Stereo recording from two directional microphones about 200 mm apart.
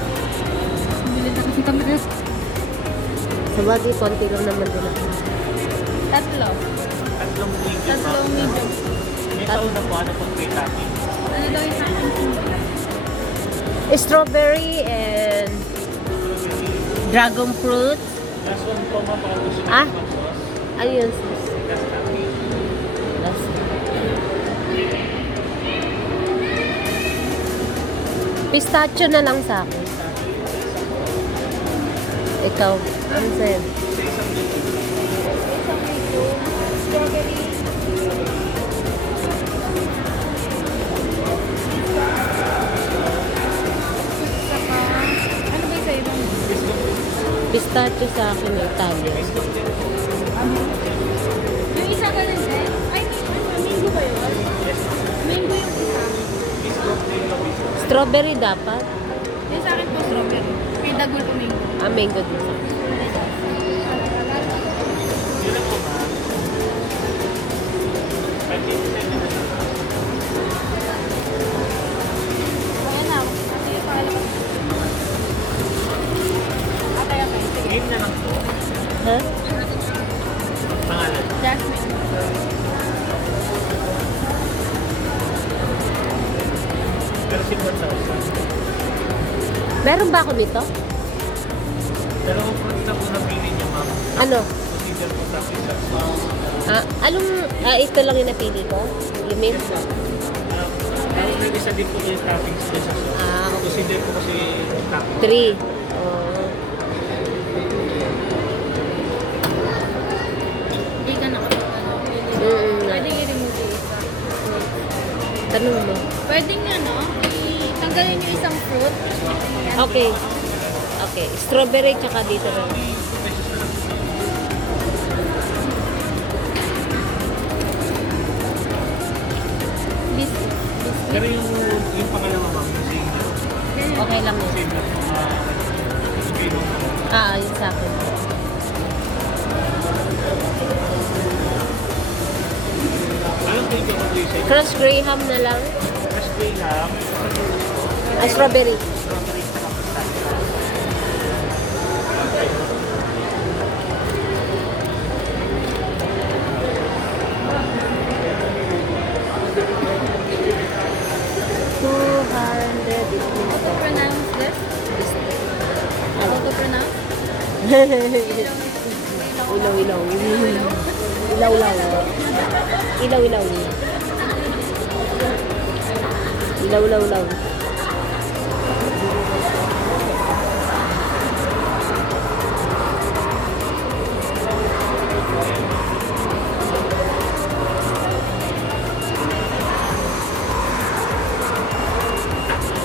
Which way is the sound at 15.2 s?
Centre (ahead or behind).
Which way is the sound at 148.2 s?
15° right (ahead or behind).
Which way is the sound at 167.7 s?
15° right (ahead or behind).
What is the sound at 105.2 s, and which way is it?
Speech, 30° right (ahead or behind).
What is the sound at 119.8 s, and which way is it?
Speech, 30° right (ahead or behind).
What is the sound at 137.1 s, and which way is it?
Speech, 20° right (ahead or behind).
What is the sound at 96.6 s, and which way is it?
Speech, 25° right (ahead or behind).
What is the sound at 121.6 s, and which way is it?
Speech, 35° right (ahead or behind).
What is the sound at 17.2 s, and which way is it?
Speech, centre (ahead or behind).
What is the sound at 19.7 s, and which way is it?
Speech, 5° right (ahead or behind).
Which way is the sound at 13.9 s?
20° left (ahead or behind).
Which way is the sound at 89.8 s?
15° right (ahead or behind).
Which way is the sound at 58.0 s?
25° right (ahead or behind).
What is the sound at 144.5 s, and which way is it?
Speech, 25° right (ahead or behind).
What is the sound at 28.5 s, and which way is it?
A woman's voice, 20° right (ahead or behind).